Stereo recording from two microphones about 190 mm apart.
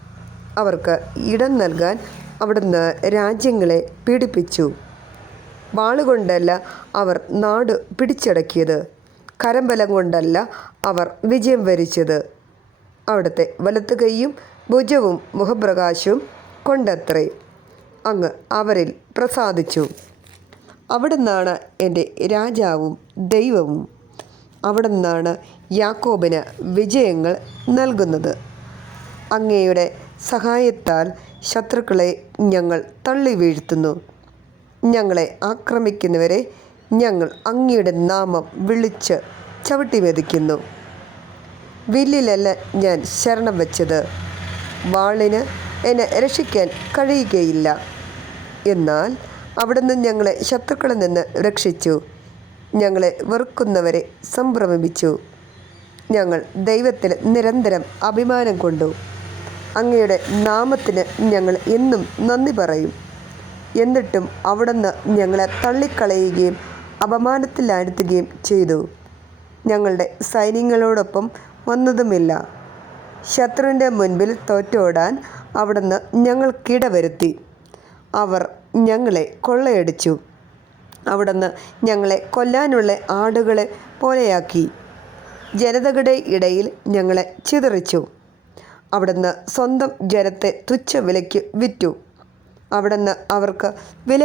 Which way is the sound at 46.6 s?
Centre (ahead or behind).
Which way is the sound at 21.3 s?
5° right (ahead or behind).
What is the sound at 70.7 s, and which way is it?
A woman's voice, 10° left (ahead or behind).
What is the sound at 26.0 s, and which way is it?
Speech, 20° right (ahead or behind).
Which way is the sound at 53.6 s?
20° right (ahead or behind).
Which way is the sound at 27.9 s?
20° right (ahead or behind).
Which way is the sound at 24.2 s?
25° right (ahead or behind).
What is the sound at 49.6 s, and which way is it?
Speech, 20° right (ahead or behind).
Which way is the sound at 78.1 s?
Centre (ahead or behind).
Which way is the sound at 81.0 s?
5° left (ahead or behind).